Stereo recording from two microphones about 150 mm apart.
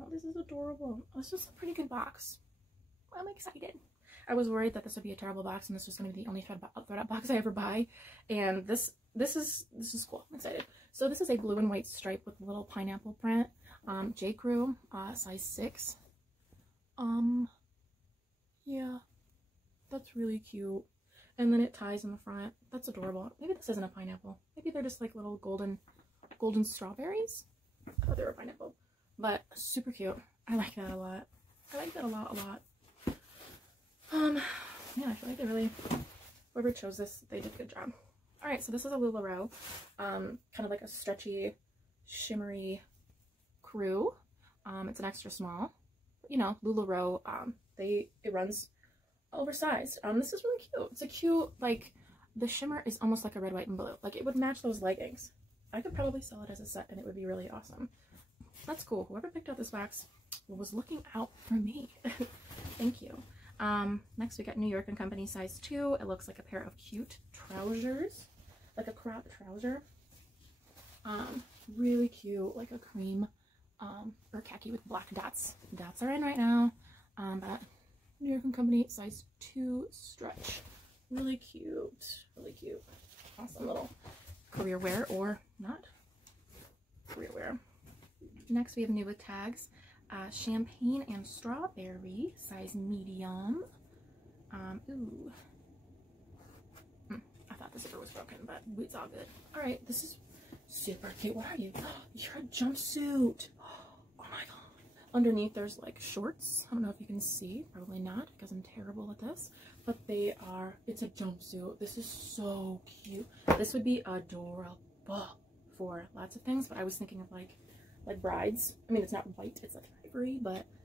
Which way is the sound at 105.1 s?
20° right (ahead or behind).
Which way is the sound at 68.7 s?
15° right (ahead or behind).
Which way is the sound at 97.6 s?
15° right (ahead or behind).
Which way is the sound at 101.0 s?
25° right (ahead or behind).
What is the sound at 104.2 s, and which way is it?
Whispering, 20° right (ahead or behind).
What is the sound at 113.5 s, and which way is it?
A woman's voice, 15° right (ahead or behind).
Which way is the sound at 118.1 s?
15° right (ahead or behind).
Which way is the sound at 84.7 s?
5° right (ahead or behind).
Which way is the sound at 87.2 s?
15° right (ahead or behind).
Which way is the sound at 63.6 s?
5° right (ahead or behind).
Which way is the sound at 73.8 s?
20° right (ahead or behind).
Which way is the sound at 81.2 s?
15° right (ahead or behind).